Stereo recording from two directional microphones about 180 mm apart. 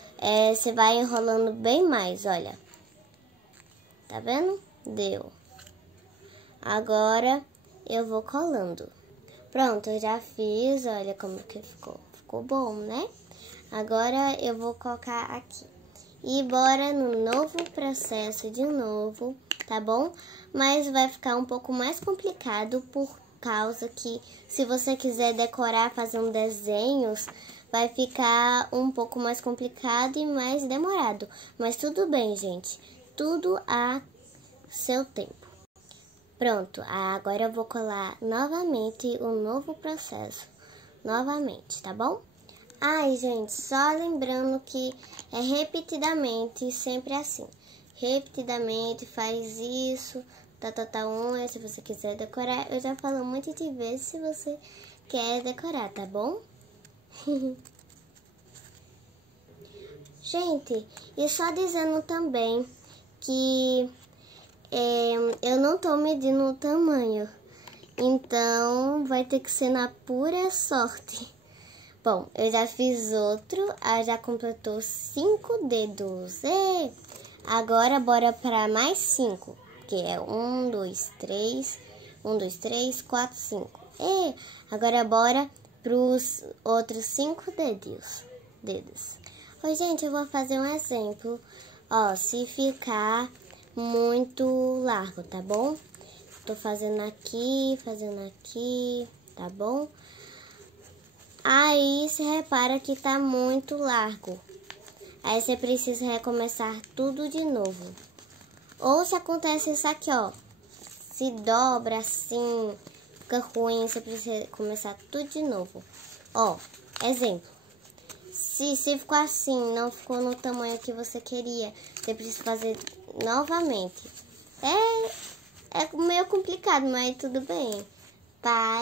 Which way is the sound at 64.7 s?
20° right (ahead or behind).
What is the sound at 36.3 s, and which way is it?
Speech, 25° right (ahead or behind).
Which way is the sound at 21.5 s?
25° right (ahead or behind).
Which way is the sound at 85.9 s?
20° right (ahead or behind).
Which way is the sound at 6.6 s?
30° right (ahead or behind).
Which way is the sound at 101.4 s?
25° right (ahead or behind).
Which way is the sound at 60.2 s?
20° right (ahead or behind).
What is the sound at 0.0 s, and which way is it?
Speech, 25° right (ahead or behind).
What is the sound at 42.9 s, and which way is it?
A child's voice, 20° right (ahead or behind).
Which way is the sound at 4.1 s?
25° right (ahead or behind).